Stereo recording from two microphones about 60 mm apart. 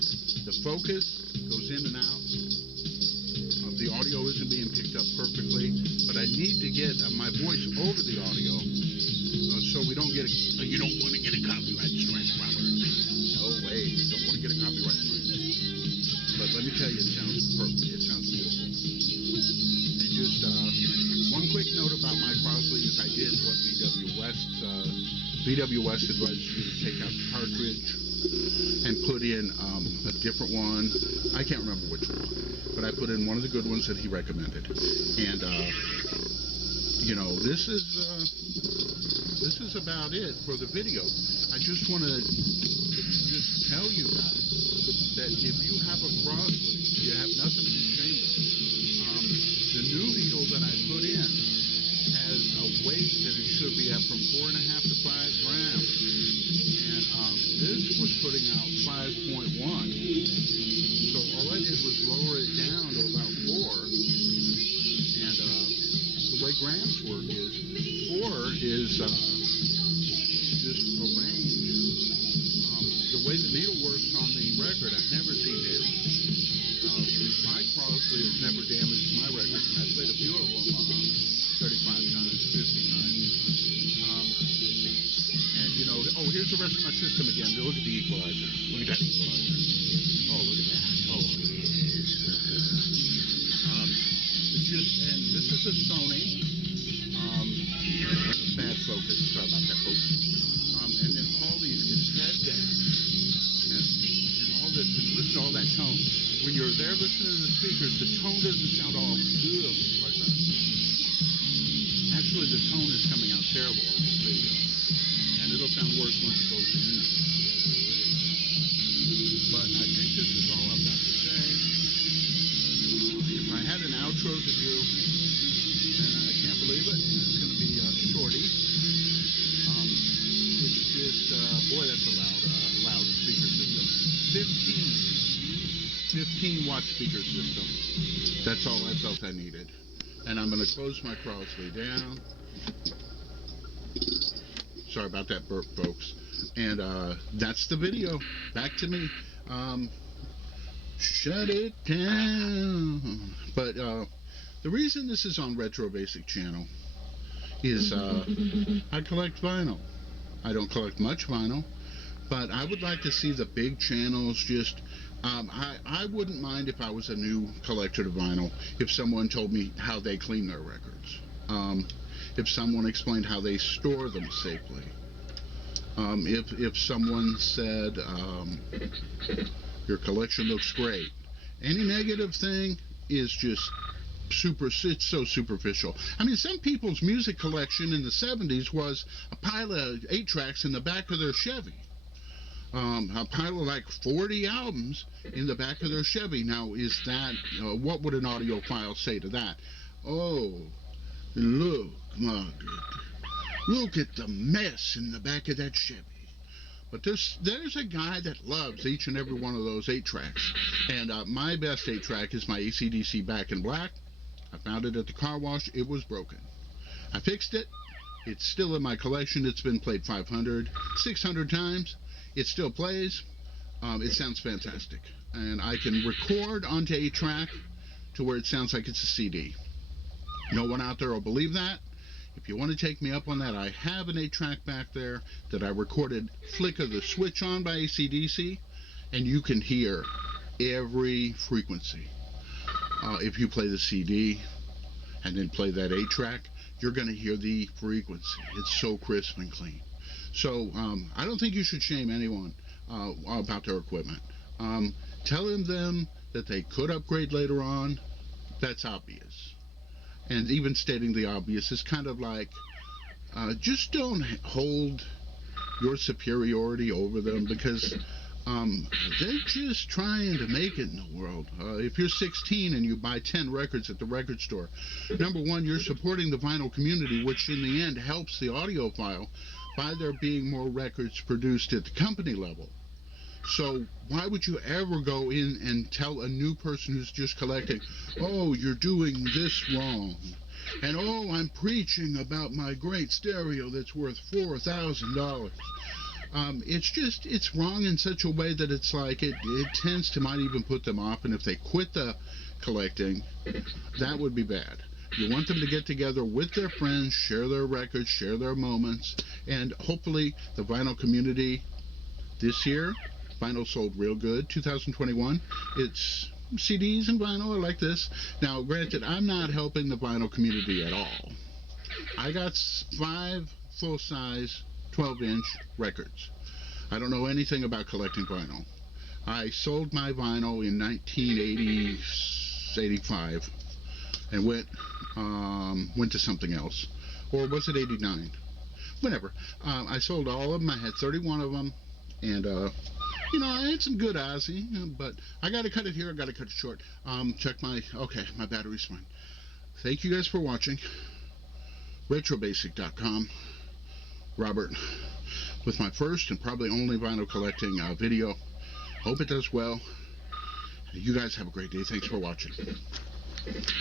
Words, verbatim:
The focus goes in and out. Uh, the audio isn't being picked up perfectly, but I need to get uh, my voice over the audio uh, so we don't get a, uh, you don't want to get a copyright strike, Robert. No way. Don't want to get a copyright strike. But let me tell you, it sounds perfect. It sounds beautiful. And just uh, one quick note about Mike Crosley is I did what V W West, uh, V W West advised me to take out the cartridge and put in um, a different one. I can't remember which one, but I put in one of the good ones that he recommended. And uh, you know, this is uh, this is about it for the video. I just want to just tell you guys that if you have a Crosley, you have nothing to be ashamed of. Um, the new needle that I put in has a weight that it should be at from four and a half to five grams, and um, this was putting out five point one. So all I did was lower it down to about four, and uh, the way grams work is four is uh, just a range. Um, the way the needle works on the record, I've never seen damage. Uh, my Crosley has never damaged my records, and I've played a few of them uh, thirty-five times, fifty times. Um, and you know, oh, here's the rest of my system again. Look at the equalizer. Look at that equalizer. Oh, look at that. Oh, yes. um, it's just, and this is a Sony. Um, bad focus. Sorry about that, folks. Um, and then all these cassette decks. This, and listen to all that tone. When you're there listening to the speakers, the tone doesn't sound all good like that. Actually, the tone is coming out terrible on this video, and it'll sound worse once it goes to music. But I think this is all I've got to say. If I had an outro to do, and I can't believe it, it's going to be uh, shorty. Um, it's just, uh, boy, that's a loud, uh, loud speaker system. fifteen, fifteen watt speaker system. That's all I felt I needed. And I'm going to close my Crosley down. Sorry about that burp, folks. And uh, that's the video. Back to me. Um, shut it down. But uh, the reason this is on Retro Basic channel is uh, I collect vinyl. I don't collect much vinyl. But I would like to see the big channels just, um, I, I wouldn't mind if I was a new collector of vinyl, if someone told me how they clean their records. Um, if someone explained how they store them safely. Um, if, if someone said, um, your collection looks great. Any negative thing is just super, it's so superficial. I mean, some people's music collection in the seventies was a pile of eight tracks in the back of their Chevy. um, a pile of like forty albums in the back of their Chevy. Now, is that, uh, what would an audiophile say to that? Oh, look, Margaret, look at the mess in the back of that Chevy. But there's, there's a guy that loves each and every one of those eight tracks. And uh, my best eight track is my A C D C Back in Black. I found it at the car wash. It was broken. I fixed it. It's still in my collection. It's been played five hundred, six hundred times. It still plays. Um, it sounds fantastic. And I can record onto eight track to where it sounds like it's a C D. No one out there will believe that. If you want to take me up on that, I have an eight track back there that I recorded Flick of the Switch on by A C D C, and you can hear every frequency. Uh, if you play the C D and then play that eight track, you're going to hear the frequency. It's so crisp and clean. So um, I don't think you should shame anyone uh, about their equipment. Um, telling them that they could upgrade later on, that's obvious. And even stating the obvious is kind of like, uh, just don't hold your superiority over them, because um, they're just trying to make it in the world. Uh, if you're sixteen and you buy ten records at the record store, number one, you're supporting the vinyl community, which in the end helps the audiophile by there being more records produced at the company level. So why would you ever go in and tell a new person who's just collecting, oh, you're doing this wrong, and oh, I'm preaching about my great stereo that's worth four thousand dollars. Um, it's just, it's wrong in such a way that it's like, it, it tends to might even put them off, and if they quit the collecting, that would be bad. You want them to get together with their friends, share their records, share their moments, and hopefully the vinyl community this year, vinyl sold real good. two thousand twenty-one, it's C Ds and vinyl. I like this. Now, granted, I'm not helping the vinyl community at all. I got five full-size twelve inch records. I don't know anything about collecting vinyl. I sold my vinyl in nineteen eighty, eighty-five and went um, went to something else. Or was it eighty-nine? Whatever. Um, I sold all of them. I had thirty-one of them. And, uh, you know, I had some good Ozzy, but I got to cut it here. I got to cut it short. Um, check my, okay, my battery's fine. Thank you guys for watching. retro basic dot com. Robert, with my first and probably only vinyl collecting uh, video. Hope it does well. You guys have a great day. Thanks for watching.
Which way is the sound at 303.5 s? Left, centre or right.
Centre.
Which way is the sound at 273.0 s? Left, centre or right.
Centre.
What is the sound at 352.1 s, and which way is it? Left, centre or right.
Speech, centre.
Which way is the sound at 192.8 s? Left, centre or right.
Centre.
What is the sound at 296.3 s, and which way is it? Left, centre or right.
A man's voice, centre.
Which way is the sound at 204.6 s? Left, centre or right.
Centre.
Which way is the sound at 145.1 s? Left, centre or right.
Centre.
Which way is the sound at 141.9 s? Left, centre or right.
Right.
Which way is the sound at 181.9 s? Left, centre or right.
Centre.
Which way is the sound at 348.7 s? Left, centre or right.
Centre.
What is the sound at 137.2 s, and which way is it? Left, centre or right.
Speech, centre.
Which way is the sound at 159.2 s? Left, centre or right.
Centre.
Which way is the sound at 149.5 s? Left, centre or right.
Centre.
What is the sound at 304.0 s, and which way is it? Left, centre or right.
A man's voice, centre.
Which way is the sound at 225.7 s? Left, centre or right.
Centre.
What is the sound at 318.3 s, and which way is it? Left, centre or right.
Speech, centre.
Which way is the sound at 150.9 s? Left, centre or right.
Centre.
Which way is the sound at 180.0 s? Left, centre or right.
Centre.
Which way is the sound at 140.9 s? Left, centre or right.
Centre.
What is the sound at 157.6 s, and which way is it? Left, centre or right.
Speech, centre.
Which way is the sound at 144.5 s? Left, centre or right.
Centre.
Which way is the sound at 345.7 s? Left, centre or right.
Centre.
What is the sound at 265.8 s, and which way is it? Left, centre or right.
Speech, centre.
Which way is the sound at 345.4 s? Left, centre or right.
Centre.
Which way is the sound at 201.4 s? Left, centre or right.
Right.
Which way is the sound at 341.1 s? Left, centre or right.
Centre.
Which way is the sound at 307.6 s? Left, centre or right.
Right.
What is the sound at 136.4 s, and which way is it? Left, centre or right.
Music, centre.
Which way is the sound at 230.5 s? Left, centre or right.
Centre.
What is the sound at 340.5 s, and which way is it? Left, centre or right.
Speech, centre.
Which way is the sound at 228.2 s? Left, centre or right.
Centre.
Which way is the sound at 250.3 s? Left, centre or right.
Centre.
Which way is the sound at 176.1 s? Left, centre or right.
Centre.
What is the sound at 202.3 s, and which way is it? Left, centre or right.
Speech, centre.